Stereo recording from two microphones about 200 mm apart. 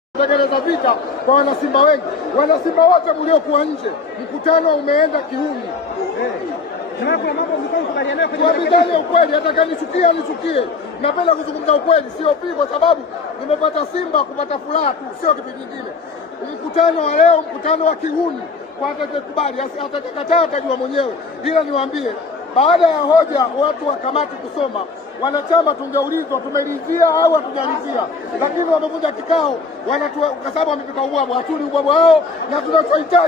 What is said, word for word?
Tegeleza vita kwa wanasimba wengi. Wanasimba wote mliokuwa nje, mkutano umeenda kiuni. Tuambizane ukweli, hata kanichukie anichukie. Napenda kuzungumza ukweli, sio pigo, kwa sababu nimepata Simba kupata furaha tu, sio kitu kingine. Mkutano wa leo, mkutano wa kiuni, kwa atakayekubali, atakayekataa atajua mwenyewe. Ila niwaambie, baada ya hoja watu wa kamati kusoma, wanachama tungeulizwa tumelizia au hatujalizia, lakini wamevunja kikao, wanatu kwa sababu wamepika ubwabwa, hatuli ubwabwa wao na tunachohitaji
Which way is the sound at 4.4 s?
25° left (ahead or behind).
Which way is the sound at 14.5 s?
30° left (ahead or behind).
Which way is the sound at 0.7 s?
50° left (ahead or behind).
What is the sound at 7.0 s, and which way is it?
A man's voice, 55° left (ahead or behind).